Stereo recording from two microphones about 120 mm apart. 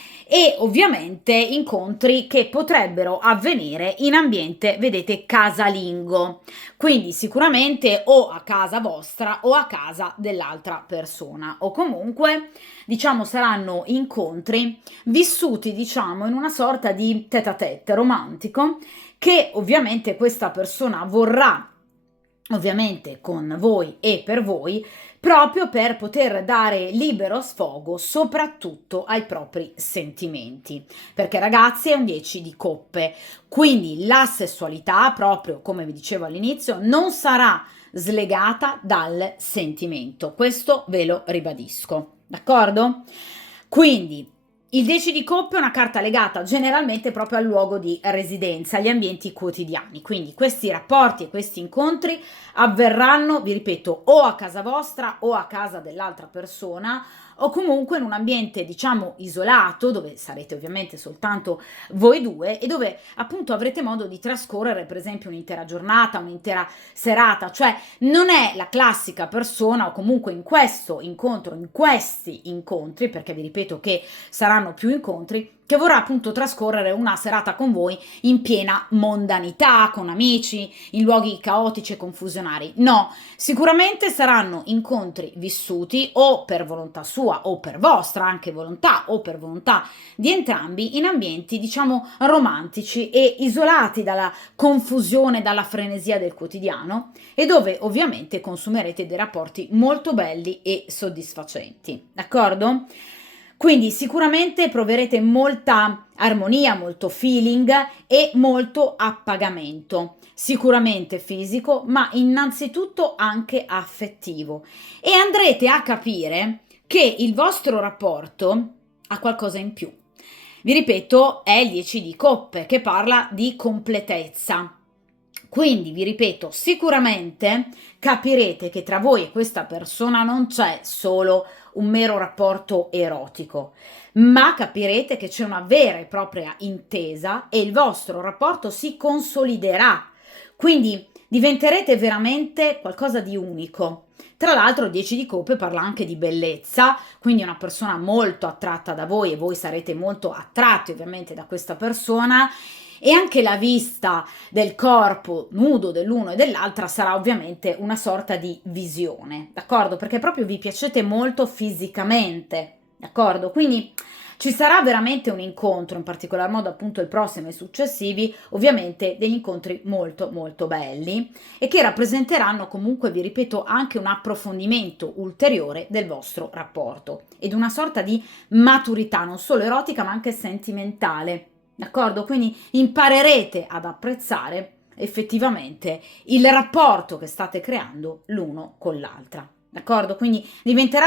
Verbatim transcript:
E ovviamente incontri che potrebbero avvenire in ambiente, vedete, casalingo, quindi sicuramente o a casa vostra o a casa dell'altra persona, o comunque diciamo saranno incontri vissuti diciamo in una sorta di tête-à-tête romantico, che ovviamente questa persona vorrà ovviamente con voi e per voi, proprio per poter dare libero sfogo soprattutto ai propri sentimenti, perché ragazzi è un dieci di coppe, quindi la sessualità, proprio come vi dicevo all'inizio, non sarà slegata dal sentimento, questo ve lo ribadisco, d'accordo? Quindi il dieci di coppe è una carta legata generalmente proprio al luogo di residenza, agli ambienti quotidiani, quindi questi rapporti e questi incontri avverranno, vi ripeto, o a casa vostra o a casa dell'altra persona, o comunque in un ambiente diciamo isolato, dove sarete ovviamente soltanto voi due e dove appunto avrete modo di trascorrere per esempio un'intera giornata, un'intera serata, cioè non è la classica persona, o comunque in questo incontro, in questi incontri, perché vi ripeto che saranno più incontri, che vorrà appunto trascorrere una serata con voi in piena mondanità, con amici, in luoghi caotici e confusionari. No, sicuramente saranno incontri vissuti o per volontà sua o per vostra anche volontà o per volontà di entrambi in ambienti diciamo romantici e isolati dalla confusione, dalla frenesia del quotidiano, e dove ovviamente consumerete dei rapporti molto belli e soddisfacenti, d'accordo? Quindi sicuramente proverete molta armonia, molto feeling e molto appagamento, sicuramente fisico, ma innanzitutto anche affettivo. E andrete a capire che il vostro rapporto ha qualcosa in più. Vi ripeto, è il dieci di coppe che parla di completezza. Quindi, vi ripeto, sicuramente capirete che tra voi e questa persona non c'è solo un mero rapporto erotico, ma capirete che c'è una vera e propria intesa e il vostro rapporto si consoliderà. Quindi diventerete veramente qualcosa di unico. Tra l'altro il dieci di coppe parla anche di bellezza, quindi una persona molto attratta da voi e voi sarete molto attratti ovviamente da questa persona, e anche la vista del corpo nudo dell'uno e dell'altra sarà ovviamente una sorta di visione, d'accordo? Perché proprio vi piacete molto fisicamente, d'accordo? Quindi ci sarà veramente un incontro, in particolar modo appunto il prossimo e i successivi, ovviamente degli incontri molto molto belli e che rappresenteranno comunque, vi ripeto, anche un approfondimento ulteriore del vostro rapporto ed una sorta di maturità non solo erotica ma anche sentimentale. D'accordo? Quindi imparerete ad apprezzare effettivamente il rapporto che state creando l'uno con l'altra. D'accordo? Quindi diventerà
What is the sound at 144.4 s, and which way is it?
A woman's voice, 30° left (ahead or behind).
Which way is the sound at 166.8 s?
10° left (ahead or behind).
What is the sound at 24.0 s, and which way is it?
A woman's voice, 25° left (ahead or behind).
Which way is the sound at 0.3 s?
55° left (ahead or behind).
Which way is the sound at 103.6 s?
25° left (ahead or behind).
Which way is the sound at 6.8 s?
15° left (ahead or behind).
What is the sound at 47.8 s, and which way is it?
A woman's voice, 20° left (ahead or behind).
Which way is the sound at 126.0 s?
40° left (ahead or behind).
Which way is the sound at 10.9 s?
25° left (ahead or behind).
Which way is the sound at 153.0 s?
35° left (ahead or behind).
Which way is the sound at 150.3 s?
35° left (ahead or behind).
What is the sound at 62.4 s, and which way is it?
A woman's voice, 20° left (ahead or behind).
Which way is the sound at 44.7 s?
35° left (ahead or behind).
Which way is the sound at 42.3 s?
30° left (ahead or behind).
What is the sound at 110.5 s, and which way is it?
A woman's voice, 35° left (ahead or behind).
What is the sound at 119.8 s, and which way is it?
A woman's voice, 40° left (ahead or behind).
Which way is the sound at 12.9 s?
10° left (ahead or behind).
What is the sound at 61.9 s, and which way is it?
Speech, 10° left (ahead or behind).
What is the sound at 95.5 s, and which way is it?
A woman's voice, 35° left (ahead or behind).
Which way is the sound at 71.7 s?
25° left (ahead or behind).